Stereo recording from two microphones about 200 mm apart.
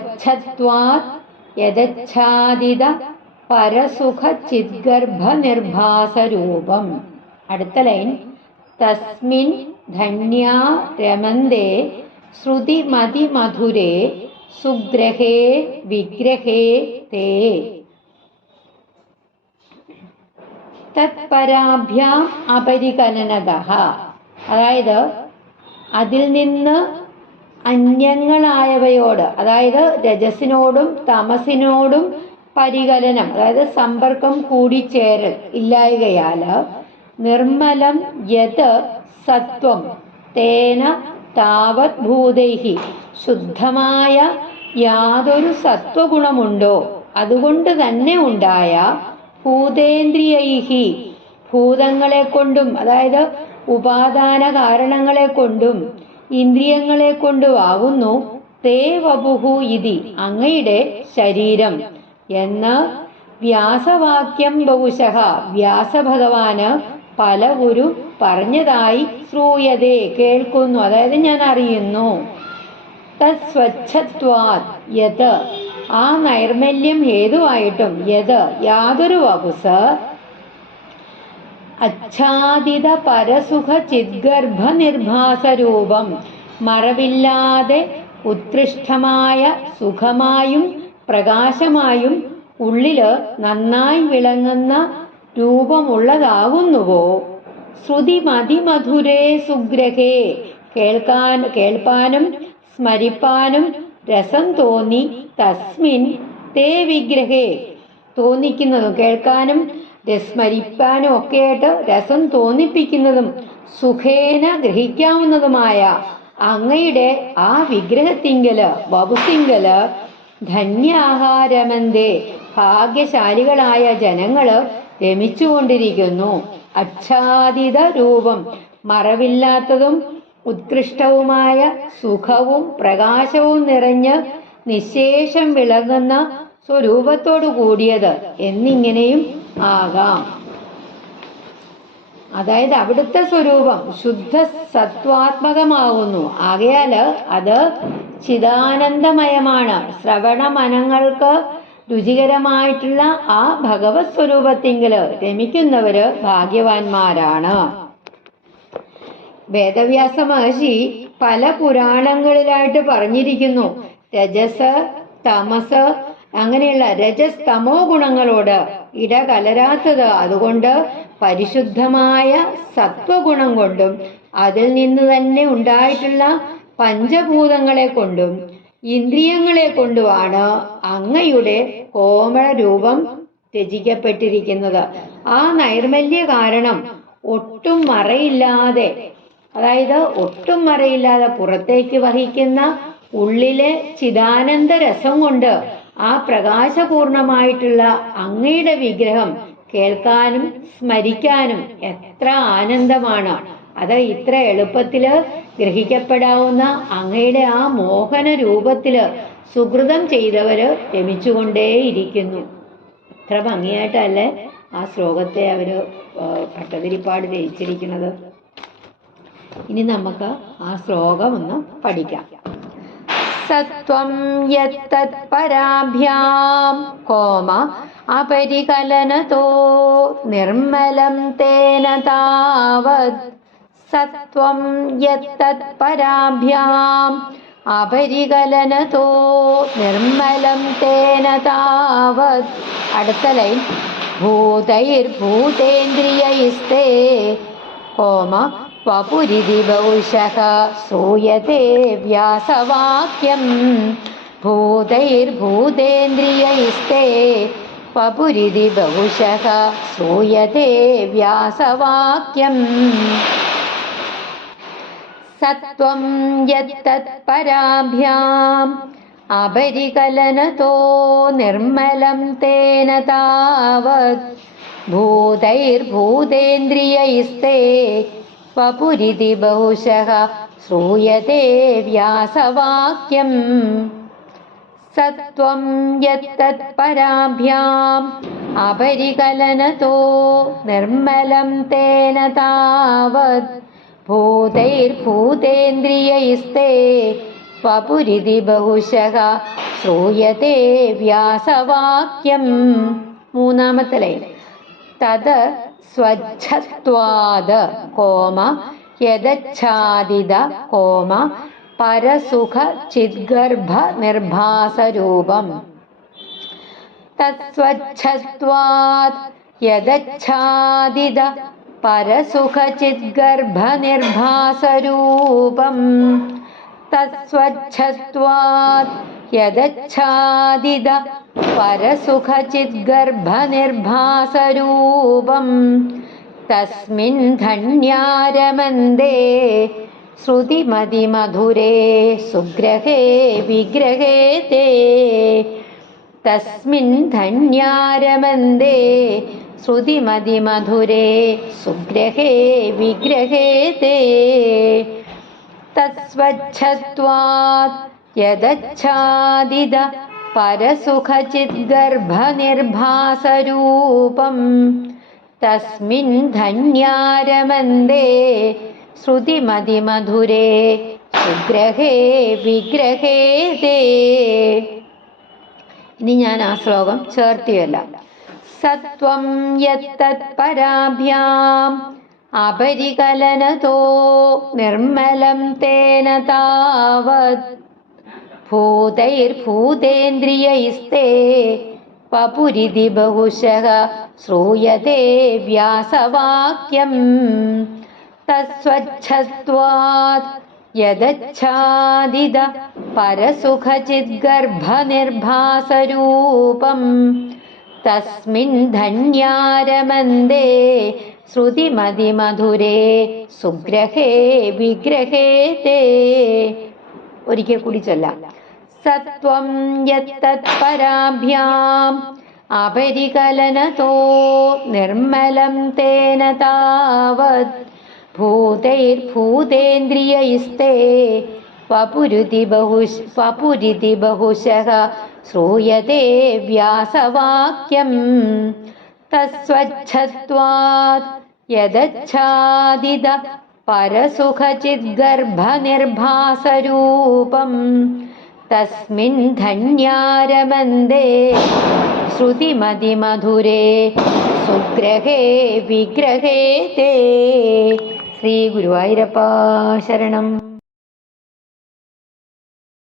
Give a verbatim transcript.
यच्छत्वात् यदच्छादित परसुഖചിദ്ഗർഭനിർഭാസരൂപം. അടുത്ത ലൈൻ തസ്മിൻ ധന്യാ രമന്തേ ശ്രുതിമതിമധുരേ സുഗ്രഹേ വിഗ്രഹേ തേ. തത്പരാഭ്യാം അപരികലനതഃ. അതായത് അതിൽ നിന്ന് അന്യങ്ങളായവയോട്, അതായത് രജസിനോടും തമസിനോടും പരികലനം, അതായത് സമ്പർക്കം കൂടിച്ചേരൽ ഇല്ലായകയാൽ നിർമ്മലം യത് സത്വം തേന താവത് ഭൂതൈഹി, ശുദ്ധമായ യാതൊരു സത്വഗുണമുണ്ടോ അതുകൊണ്ട് തന്നെ ഉണ്ടായ ഭൂതേന്ദ്രിയൈഹി, ഭൂതങ്ങളെ കൊണ്ടും അതായത് ഉപാദാന കാരണങ്ങളെ കൊണ്ടും ഇന്ദ്രിയങ്ങളെ കൊണ്ടുമാകുന്നു തേ വപുഹു ഇതി, അങ്ങയുടെ ശരീരം എന്ന് വ്യാസവാക്യം ബഹുശഃ, വ്യാസഭഗവാന് പല ഒരു പറഞ്ഞതായി ശ്രൂയതേ, കേൾക്കുന്നു, അതായത് ഞാൻ അറിയുന്നു. തസ്വച്ഛത്വാത് യത്, ആ നൈർമല്യം ഹേതുവായിട്ടും യത് യാതൊരു വപുസ് അച്ഛാദിത പരസുഖ ചിദ്ഗർഭ നിർഭാസരൂപം, മറവില്ലാതെ ഉത്കൃഷ്ടമായ സുഖമായും പ്രകാശമായും ഉള്ളില് നന്നായി വിളങ്ങുന്ന രൂപമുള്ളതാകുന്നുവോ. ശ്രുതി മതിമധുരേ സുഗ്രഹേ, കേൾക്കാൻ കേൾപ്പാനും സ്മരിപ്പാനും രസം തോന്നി തസ്മിൻ തേ വിഗ്രഹേ, തോന്നിക്കുന്നതും കേൾക്കാനും സ്മരിപ്പാനും ഒക്കെയായിട്ട് രസം തോന്നിപ്പിക്കുന്നതും സുഖേന ഗ്രഹിക്കാവുന്നതുമായ അങ്ങയുടെ ആ വിഗ്രഹത്തിങ്കല് വപുസിങ്കല് ധന്യാഹാരമന്തേ, ഭാഗ്യശാലികളായ ജനങ്ങള് രമിച്ചുകൊണ്ടിരിക്കുന്നു. അച്ഛാദിത രൂപം, മറവില്ലാത്തതും ഉത്കൃഷ്ടവുമായ സുഖവും പ്രകാശവും നിറഞ്ഞ് നിശേഷം വിളങ്ങുന്ന സ്വരൂപത്തോടു കൂടിയത് എന്നിങ്ങനെയും ആകാം. അതായത് അവിടുത്തെ സ്വരൂപം ശുദ്ധ സത്വാത്മകമാകുന്നു. ആകയാല് അത് ചിദാനന്ദമയമാണ്. ശ്രവണ മനങ്ങൾക്ക് രുചികരമായിട്ടുള്ള ആ ഭഗവത് സ്വരൂപത്തിങ്കില് രമിക്കുന്നവര് ഭാഗ്യവാന്മാരാണ്. വേദവ്യാസ മഹർഷി പല പുരാണങ്ങളിലായിട്ട് പറഞ്ഞിരിക്കുന്നു രജസ് തമസ് അങ്ങനെയുള്ള രജസ് തമോ ഗുണങ്ങളോട് ഇടകലരാത്തത്, അതുകൊണ്ട് പരിശുദ്ധമായ സത്വഗുണം കൊണ്ടും അതിൽ നിന്ന് തന്നെ ഉണ്ടായിട്ടുള്ള പഞ്ചഭൂതങ്ങളെ കൊണ്ടും ഇന്ദ്രിയങ്ങളെ കൊണ്ടുമാണ് അങ്ങയുടെ കോമള രൂപം രചിക്കപ്പെട്ടിരിക്കുന്നത്. ആ നൈർമല്യ കാരണം ഒട്ടും മറയില്ലാതെ, അതായത് ഒട്ടും മറയില്ലാതെ പുറത്തേക്ക് വഹിക്കുന്ന ഉള്ളിലെ ചിദാനന്ദ രസം കൊണ്ട് ആ പ്രകാശപൂർണമായിട്ടുള്ള അങ്ങയുടെ വിഗ്രഹം കേൾക്കാനും സ്മരിക്കാനും എത്ര ആനന്ദമാണ്. അത് ഇത്ര എളുപ്പത്തില് ഗ്രഹിക്കപ്പെടാവുന്ന അങ്ങയുടെ ആ മോഹന രൂപത്തില് സുകൃതം ചെയ്തവര് രമിച്ചുകൊണ്ടേയിരിക്കുന്നു. എത്ര ഭംഗിയായിട്ടല്ലേ ആ ശ്ലോകത്തെ അവര് ഭട്ടതിരിപ്പാട് രചിച്ചിരിക്കുന്നത്. ഇനി നമുക്ക് ആ ശ്ലോകം ഒന്ന് പഠിക്കാം. സത്വം യത്തത് പരാഭ്യാം കോമ അപരികലനതോ നിർമ്മലം തേന താവത്. സത്വം യത്തത് പരാഭ്യാം അപരികലനതോ നിർമ്മലം തേന താവത്. അടുത്ത ലൈൻ ഭൂതൈർഭൂതേന്ദ്രിയൈസ്തേ ഓമ വപുരിതി ബഹുശഃ ശ്രൂയത്തെ വ്യാസവാക്യം ഭൂതൈർഭൂതേന്ദ്രിയൈസ്തേ വപുരിതി ബഹുശഃ ശ്രൂയത്തെ വ്യാസവാക്യം സത്വം യത്തത്പരാഭ്യാം അപരികലനതോ നിർമ്മലം തേന താവത് ഭൂതൈർഭൂതേന്ദ്രിയൈസ്തേ വപുരിതി ബഹുശഃ ശ്രൂയത്തെ വ്യാസവാക്യം സത്വം യത്തത്പരാഭ്യാം അപരികലനതോ നിർമ്മലം തേന താവത് ഭൂതൈർഭൂതേന്ദ്രിയൈസ്തേ വപുരിതി ബഹുശഃ ശ്രൂയത്തെ വ്യാസവാക്യം. മൂന്നാമത്തെ ലൈൻ. തത് സ്വച്ഛത്വാദ കോമ യദച്ഛാദിത കോമ പരസുഖ ചിദ്ഗർഭ നിർഭാസരൂപം. തത്സ്വച്ഛത്വാദ് യദച്ഛാദിത പരസുഖ ചിദ്ഗർഭ നിർഭാസരൂപം. തത്സ്വച്ഛത്വാദ് യദച്ഛാദിത പരസുഖ ചിദ്ഗർഭ നിർഭാസരൂപം. തസ്മിൻ ധന്യാരമന്ദേ ശ്രുതിമതിമധുരേ സുഗ്രഹേ വിഗ്രഹേ തേ. തസ്മിൻ ധന്യാരമന്ദേ ശ്രുതിമതിമധുരേ സുഗ്രഹേ വിഗ്രഹേ തേ. തത്സ്വച്ഛത്വാദ് യദച്ഛാദിത പരസുഖ ചിദ്ഗർഭ നിർഭാസരൂപം. തസ്മിൻ ധന്യാരമന്ദേ ശ്രുതിമതിമധുരേ സുഗ്രഹേ വിഗ്രഹേ തേ. ഇനി ഞാൻ ആ ശ്ലോകം ചേർത്തിയല്ല. സത്വം യത്തത്പരാഭ്യാം അപരികലനതോ നിർമ്മലം തേന താവത് ഭൂതൈർഭൂതേന്ദ്രിയൈസ്തേ വപുരിതി ബഹുശഃ ശ്രൂയത്തെ വ്യാസവാക്യം. തത്സ്വച്ഛത്വാദ് യദച്ഛാദിത പരസുഖ ചിദ്ഗർഭ നിർഭാസരൂപം. തസ്മിൻ ധന്യാരമന്ദേ ശ്രുതിമതിമധുരേ സുഗ്രഹേ വിഗ്രഹേ തേ. ഒരിക്കൽ കൂടി ചൊല്ലാം. സത്വം യത്തത്പരാഭ്യാം അപരികലനതോ നിർമ്മലം തേന താവത് ഭൂതൈർഭൂതേന്ദ്രിയൈസ്തേ വപുരിതി ബഹുശ വപുരിതി ബഹുശഃ ശ്രൂയത്തെ വ്യാസവാക്യം. തത്സ്വച്ഛത്വാദ് യദച്ഛാദിത പരസുഖ ചിദ്ഗർഭ നിർഭാസരൂപം. തസ്മിൻ ധന്യാരമന്ദേ ശ്രുതിമതിമധുരേ സുഗ്രഹേ വിഗ്രഹേ തേ. ശ്രീ ഗുരുവായൂരപ്പ ശരണം.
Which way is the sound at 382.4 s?
45° left (ahead or behind).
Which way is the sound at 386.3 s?
20° left (ahead or behind).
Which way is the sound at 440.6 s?
50° left (ahead or behind).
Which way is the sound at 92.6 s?
35° left (ahead or behind).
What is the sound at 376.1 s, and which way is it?
Music, 50° left (ahead or behind).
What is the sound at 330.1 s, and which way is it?
Mantra, 20° left (ahead or behind).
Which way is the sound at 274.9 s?
50° left (ahead or behind).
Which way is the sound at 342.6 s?
55° left (ahead or behind).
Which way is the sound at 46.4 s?
35° left (ahead or behind).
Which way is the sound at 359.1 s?
50° left (ahead or behind).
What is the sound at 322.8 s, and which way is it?
A woman's voice, 50° left (ahead or behind).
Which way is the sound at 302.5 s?
15° left (ahead or behind).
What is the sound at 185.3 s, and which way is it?
A woman's voice, 45° left (ahead or behind).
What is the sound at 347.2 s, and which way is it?
Music, 50° left (ahead or behind).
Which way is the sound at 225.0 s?
60° left (ahead or behind).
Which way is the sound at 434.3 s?
60° left (ahead or behind).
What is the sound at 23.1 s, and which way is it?
A woman's voice, 40° left (ahead or behind).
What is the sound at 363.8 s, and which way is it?
Mantra, 40° left (ahead or behind).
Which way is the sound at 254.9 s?
60° left (ahead or behind).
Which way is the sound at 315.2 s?
20° left (ahead or behind).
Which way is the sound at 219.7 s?
40° left (ahead or behind).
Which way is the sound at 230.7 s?
60° left (ahead or behind).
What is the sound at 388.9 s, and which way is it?
Music, 50° left (ahead or behind).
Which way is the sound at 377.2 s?
50° left (ahead or behind).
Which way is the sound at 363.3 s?
50° left (ahead or behind).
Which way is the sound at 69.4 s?
35° left (ahead or behind).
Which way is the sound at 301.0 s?
50° left (ahead or behind).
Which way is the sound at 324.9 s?
35° left (ahead or behind).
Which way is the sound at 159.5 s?
40° left (ahead or behind).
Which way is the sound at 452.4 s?
50° left (ahead or behind).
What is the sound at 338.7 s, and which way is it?
Mantra, 15° left (ahead or behind).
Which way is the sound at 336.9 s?
50° left (ahead or behind).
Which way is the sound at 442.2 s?
20° left (ahead or behind).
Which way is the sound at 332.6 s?
50° left (ahead or behind).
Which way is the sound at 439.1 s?
45° left (ahead or behind).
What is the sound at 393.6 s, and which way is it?
Mantra, 50° left (ahead or behind).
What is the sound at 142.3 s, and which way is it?
A woman's voice, 40° left (ahead or behind).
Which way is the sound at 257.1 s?
55° left (ahead or behind).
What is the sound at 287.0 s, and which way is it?
Mantra, 20° left (ahead or behind).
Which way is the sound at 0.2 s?
40° left (ahead or behind).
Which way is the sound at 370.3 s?
50° left (ahead or behind).